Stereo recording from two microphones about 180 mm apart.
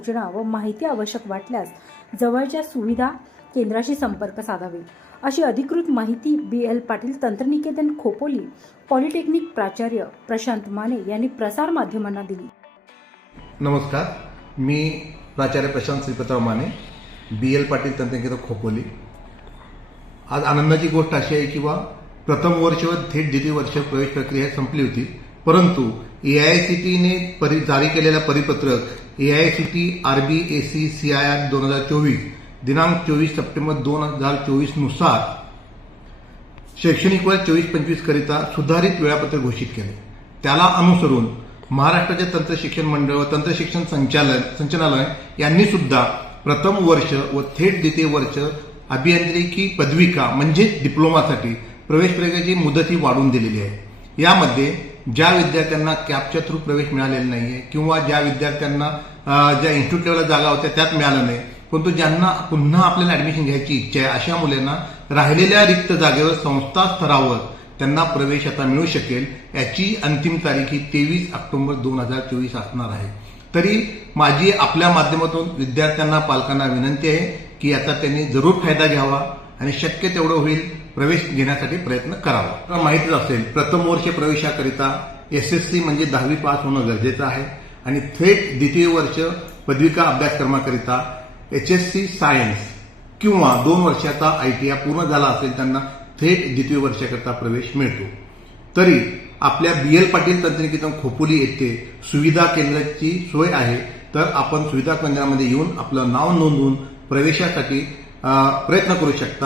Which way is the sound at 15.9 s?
10° right (ahead or behind).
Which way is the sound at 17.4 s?
Centre (ahead or behind).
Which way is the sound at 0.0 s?
10° left (ahead or behind).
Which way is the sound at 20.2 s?
Centre (ahead or behind).